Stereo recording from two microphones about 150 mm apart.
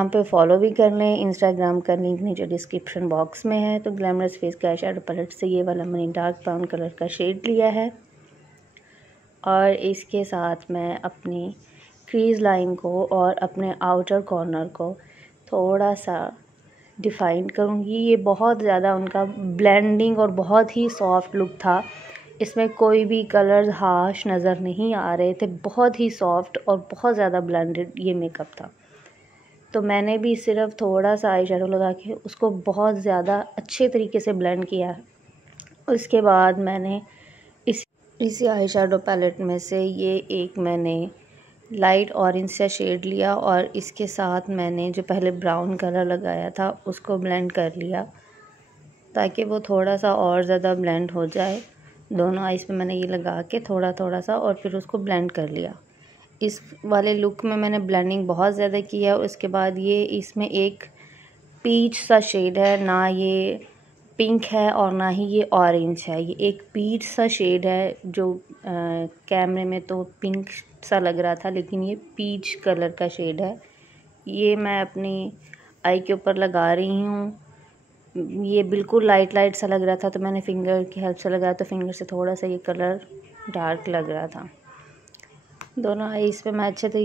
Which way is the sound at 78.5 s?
15° right (ahead or behind).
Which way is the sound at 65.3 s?
10° right (ahead or behind).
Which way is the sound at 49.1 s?
15° right (ahead or behind).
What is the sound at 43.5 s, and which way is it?
A woman's voice, 20° right (ahead or behind).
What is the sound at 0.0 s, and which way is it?
A woman's voice, 10° right (ahead or behind).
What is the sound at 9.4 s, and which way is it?
A woman's voice, 10° right (ahead or behind).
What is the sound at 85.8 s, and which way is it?
Speech, 15° right (ahead or behind).